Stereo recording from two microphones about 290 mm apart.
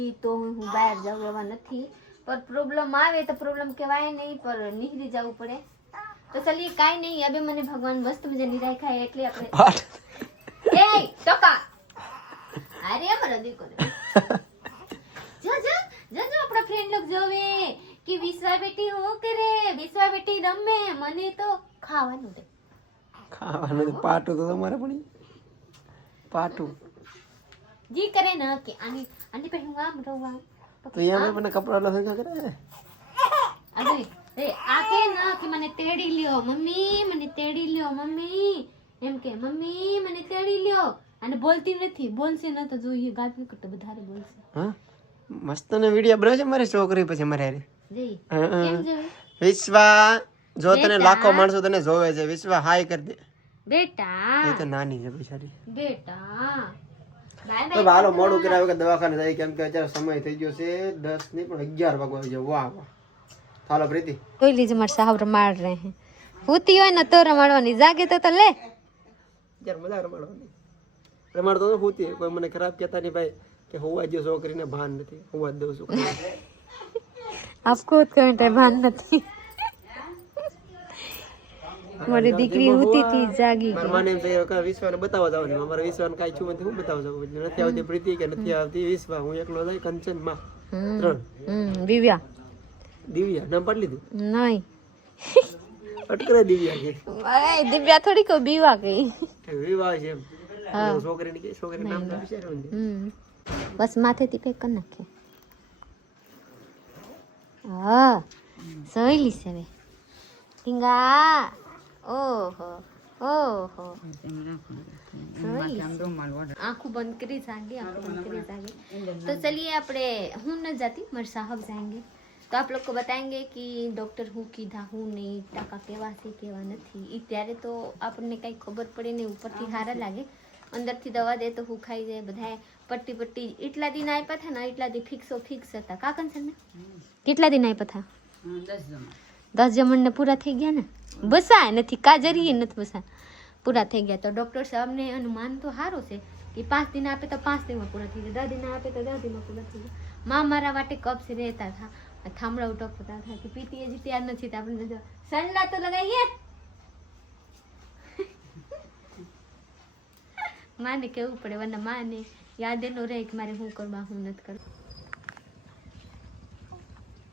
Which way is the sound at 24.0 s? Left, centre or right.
Centre.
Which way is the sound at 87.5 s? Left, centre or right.
Centre.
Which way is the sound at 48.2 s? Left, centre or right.
Centre.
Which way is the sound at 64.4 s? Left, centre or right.
Centre.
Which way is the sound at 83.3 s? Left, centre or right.
Centre.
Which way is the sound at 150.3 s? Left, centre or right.
Centre.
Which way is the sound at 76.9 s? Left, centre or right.
Centre.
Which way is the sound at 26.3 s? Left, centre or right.
Centre.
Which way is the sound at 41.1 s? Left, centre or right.
Centre.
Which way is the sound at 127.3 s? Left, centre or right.
Centre.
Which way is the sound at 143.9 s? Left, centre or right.
Left.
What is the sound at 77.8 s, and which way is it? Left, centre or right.
Speech, centre.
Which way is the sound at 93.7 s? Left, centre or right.
Centre.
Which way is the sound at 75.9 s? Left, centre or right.
Centre.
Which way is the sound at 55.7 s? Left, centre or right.
Centre.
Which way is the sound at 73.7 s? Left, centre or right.
Left.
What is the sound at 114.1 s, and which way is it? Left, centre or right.
Speech, left.